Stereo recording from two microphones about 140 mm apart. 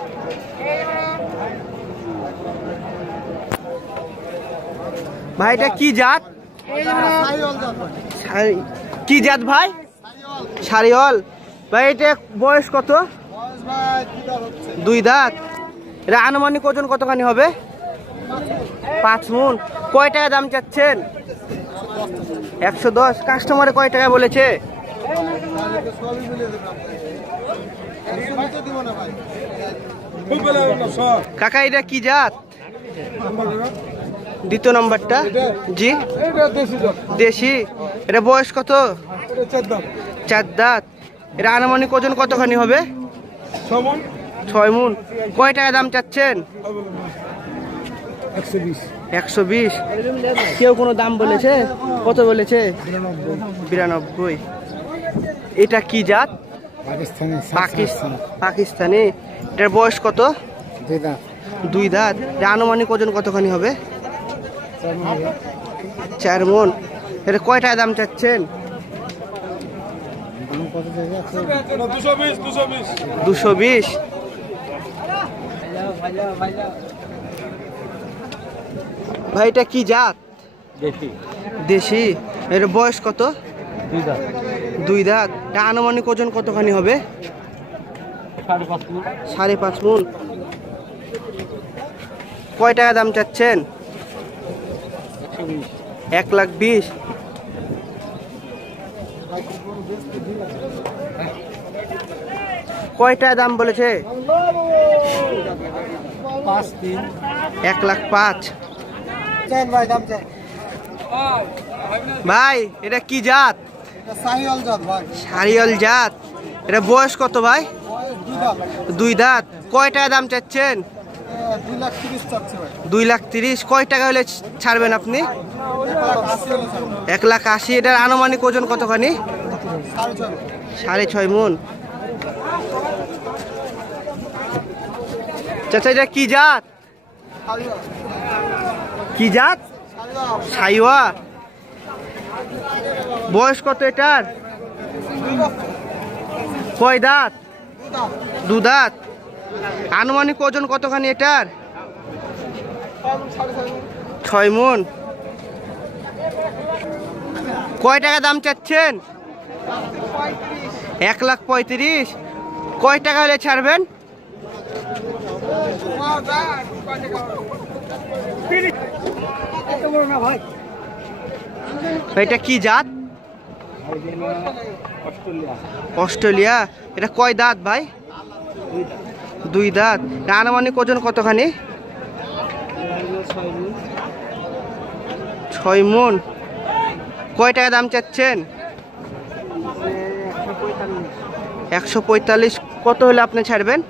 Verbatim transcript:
ভাই এটা কি জাত? কি জাত ভাই? সারিওয়াল। ভাই এটা বয়স কত? দুই দাঁত। এটা আনুমানিক ওজন কতখানি হবে? পাঁচ মন। কয় টাকা দাম চাচ্ছেন? একশো দশ। কাস্টমারে কয় টাকা বলেছে? কাকা এটা কি জাত? দ্বিতীয় নম্বরটা জি দেশি। এটা বয়স কত? চার দাঁত। এটা আনুমানিক ওজন কতখানি হবে? ছয় মন। কয় টাকা দাম চাচ্ছেন? একশো বিশ। কেউ কোনো দাম বলেছে? কত বলেছে? বিরানব্বই। এটা কি জাত? পাকিস্তানি। এটার বয়স কত? দুই দাঁত। আনুমানিক ওজন কতখানি হবে? চার মন। এটা কয় টাকা দাম চাচ্ছেন? দুশো বিশ। ভাই এটা কি জাত? দেশি। এর বয়স কত? দুই দাঁত। আনুমানিক ওজন কতখানি হবে? সাড়ে পাঁচ মন। কয় টাকা দাম চাচ্ছেন? এক লাখ বিশ। কয় টাকা দাম বলেছে? এক লাখ পাঁচ। ভাই এটা কি জাত? সারিয়াল জাত। এটা বয়স কত ভাই? দুই দাঁত। কয় টাকা দাম চাচ্ছেন? দুই লাখ তিরিশ। কয় টাকা হলে ছাড়বেন আপনি? এক লাখ আশি। এটার আনুমানিক ওজন কতখানি? সাড়ে ছয় মন। চাচা এটা কি জাত? কি জাত? সাইওয়া। বয়স কত এটার? কয় দাঁত? দু দাঁত। আনুমানিক ওজন কতখানি এটার? ছয় মন। কয় টাকা দাম চাচ্ছেন? এক লাখ পঁয়ত্রিশ। কয় টাকা হলে ছাড়বেন? এটা কি জাত? অস্ট্রেলিয়া। এটা কয় দাঁত ভাই? দুই দাঁত। আনুমানিক ওজন কতখানি? ছয় মন। কয় টাকা দাম চাচ্ছেন? একশো পঁয়তাল্লিশ। কত হলে আপনি ছাড়বেন?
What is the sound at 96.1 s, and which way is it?
Speech, 5° left (ahead or behind).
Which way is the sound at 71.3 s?
50° left (ahead or behind).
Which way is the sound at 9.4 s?
10° right (ahead or behind).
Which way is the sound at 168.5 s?
90° right.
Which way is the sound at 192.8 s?
10° left (ahead or behind).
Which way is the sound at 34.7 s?
10° right (ahead or behind).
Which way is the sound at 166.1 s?
5° left (ahead or behind).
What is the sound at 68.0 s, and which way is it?
A man's voice, 25° left (ahead or behind).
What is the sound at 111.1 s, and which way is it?
Speech, 50° right (ahead or behind).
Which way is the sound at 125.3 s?
30° right (ahead or behind).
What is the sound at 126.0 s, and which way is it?
Speech, 15° right (ahead or behind).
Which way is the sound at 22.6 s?
15° left (ahead or behind).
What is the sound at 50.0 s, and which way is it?
A man's voice, 55° right (ahead or behind).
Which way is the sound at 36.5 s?
45° right (ahead or behind).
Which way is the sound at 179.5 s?
5° right (ahead or behind).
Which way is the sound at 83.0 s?
40° right (ahead or behind).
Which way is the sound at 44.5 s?
10° left (ahead or behind).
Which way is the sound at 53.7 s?
5° left (ahead or behind).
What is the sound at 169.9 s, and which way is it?
Speech, 65° left (ahead or behind).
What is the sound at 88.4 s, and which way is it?
Speech, 45° right (ahead or behind).